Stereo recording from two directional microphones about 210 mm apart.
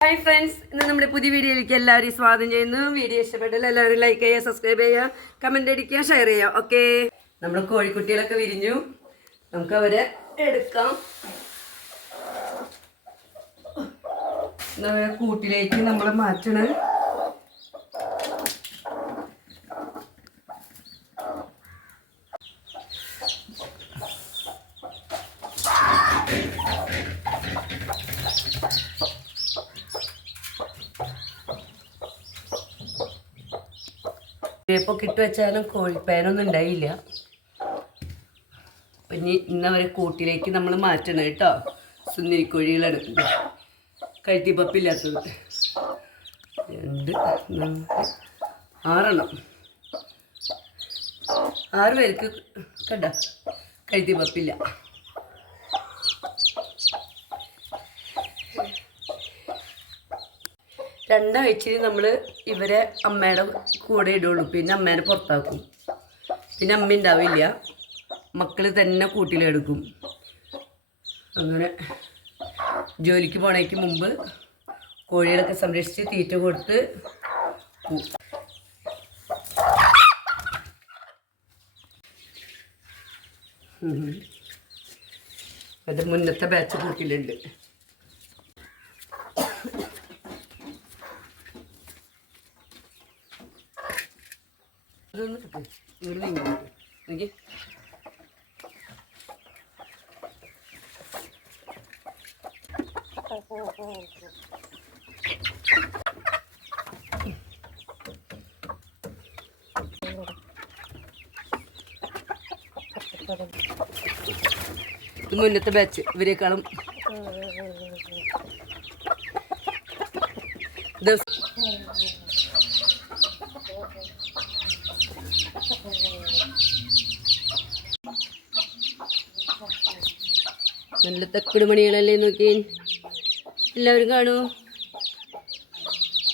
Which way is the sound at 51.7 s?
50° right (ahead or behind).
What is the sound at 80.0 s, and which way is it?
Dog, 15° right (ahead or behind).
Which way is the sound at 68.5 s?
50° right (ahead or behind).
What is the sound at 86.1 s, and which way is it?
Speech, 35° right (ahead or behind).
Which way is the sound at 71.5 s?
55° right (ahead or behind).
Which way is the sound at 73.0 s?
55° right (ahead or behind).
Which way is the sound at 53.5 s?
50° right (ahead or behind).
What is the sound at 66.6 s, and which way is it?
Speech, 55° right (ahead or behind).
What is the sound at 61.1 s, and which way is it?
Speech, 60° right (ahead or behind).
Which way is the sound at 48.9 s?
40° right (ahead or behind).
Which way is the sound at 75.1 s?
55° right (ahead or behind).